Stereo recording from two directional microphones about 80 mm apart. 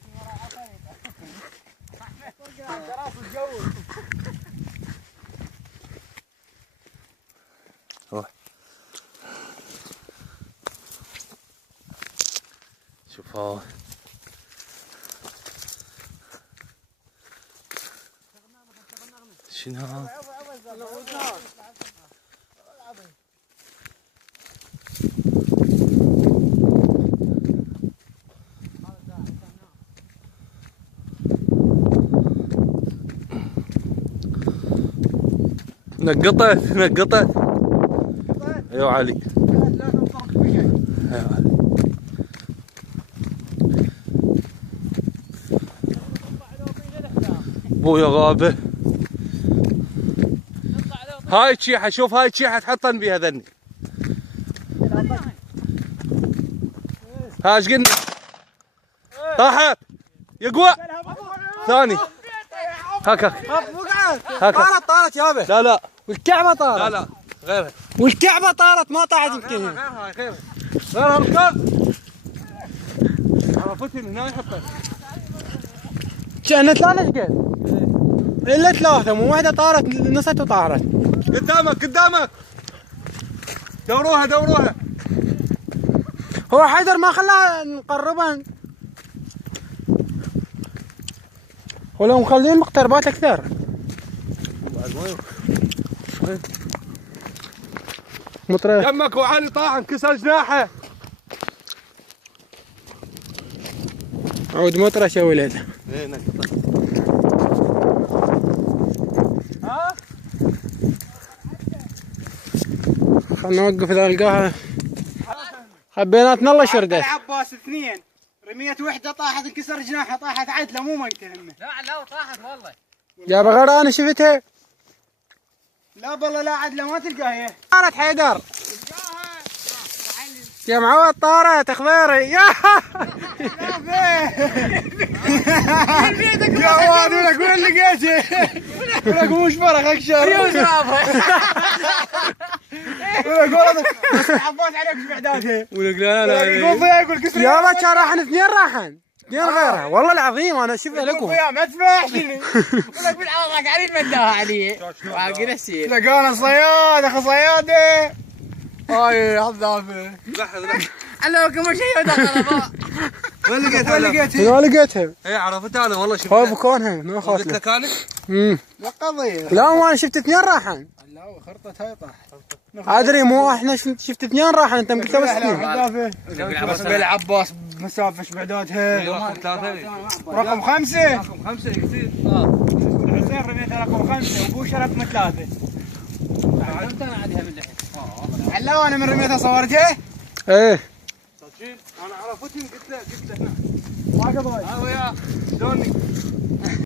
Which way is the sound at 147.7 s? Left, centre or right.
Right.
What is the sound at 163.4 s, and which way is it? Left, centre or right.
Speech, right.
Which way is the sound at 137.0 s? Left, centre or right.
Right.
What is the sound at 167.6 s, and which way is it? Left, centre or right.
Speech, right.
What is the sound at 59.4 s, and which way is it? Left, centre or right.
Speech, right.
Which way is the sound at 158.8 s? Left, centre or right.
Centre.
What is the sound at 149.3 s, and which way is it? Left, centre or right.
Speech, right.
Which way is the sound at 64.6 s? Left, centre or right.
Left.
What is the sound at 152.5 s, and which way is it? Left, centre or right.
Speech, right.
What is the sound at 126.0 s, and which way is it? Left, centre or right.
Speech, centre.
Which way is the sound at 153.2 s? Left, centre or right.
Right.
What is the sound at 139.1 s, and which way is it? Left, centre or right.
Speech, right.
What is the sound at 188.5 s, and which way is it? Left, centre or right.
Speech, right.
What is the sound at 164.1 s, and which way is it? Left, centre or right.
Speech, centre.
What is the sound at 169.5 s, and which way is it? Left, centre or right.
Speech, right.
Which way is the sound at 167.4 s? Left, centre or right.
Right.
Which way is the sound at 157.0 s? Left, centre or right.
Right.